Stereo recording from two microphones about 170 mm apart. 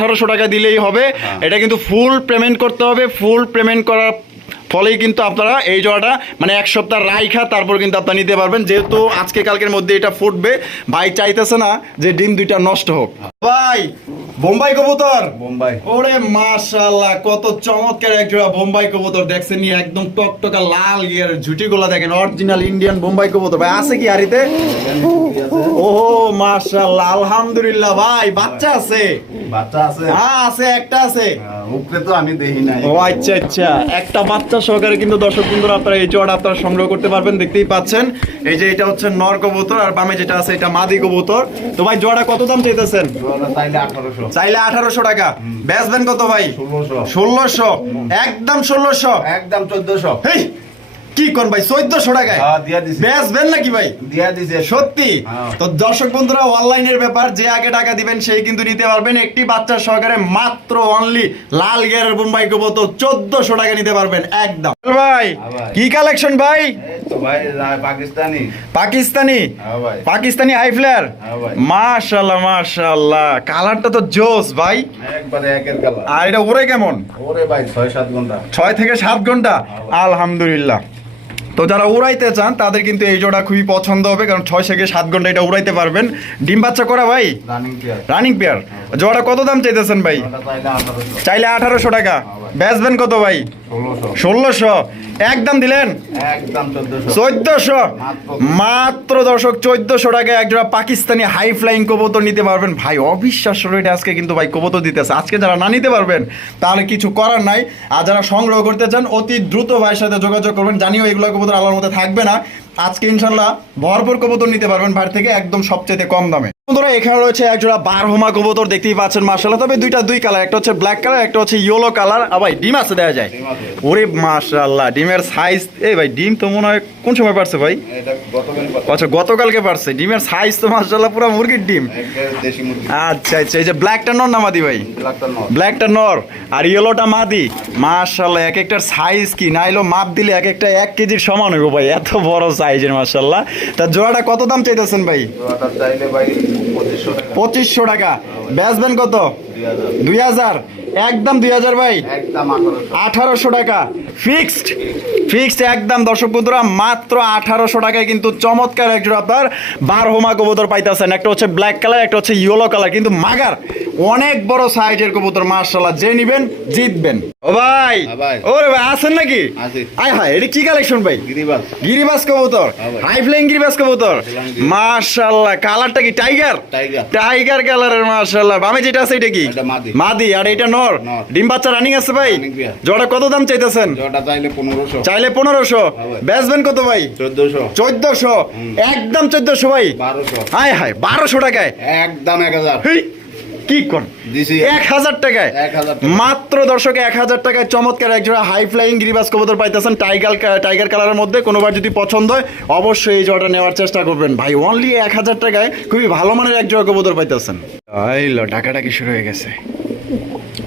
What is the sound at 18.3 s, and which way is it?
A man's voice, 50° right (ahead or behind).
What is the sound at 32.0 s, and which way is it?
Speech, 25° left (ahead or behind).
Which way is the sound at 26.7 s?
20° right (ahead or behind).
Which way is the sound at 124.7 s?
Centre (ahead or behind).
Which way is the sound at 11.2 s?
10° right (ahead or behind).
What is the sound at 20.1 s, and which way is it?
Speech, 35° right (ahead or behind).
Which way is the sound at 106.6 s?
20° right (ahead or behind).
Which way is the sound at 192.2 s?
90° left.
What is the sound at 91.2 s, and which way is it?
A man's voice, 15° left (ahead or behind).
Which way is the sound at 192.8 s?
10° left (ahead or behind).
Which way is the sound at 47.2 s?
25° right (ahead or behind).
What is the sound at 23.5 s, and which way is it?
Speech, centre (ahead or behind).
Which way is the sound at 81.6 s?
10° right (ahead or behind).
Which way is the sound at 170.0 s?
20° right (ahead or behind).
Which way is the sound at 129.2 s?
5° left (ahead or behind).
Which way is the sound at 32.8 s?
15° left (ahead or behind).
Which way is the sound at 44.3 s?
20° right (ahead or behind).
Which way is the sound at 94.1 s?
Centre (ahead or behind).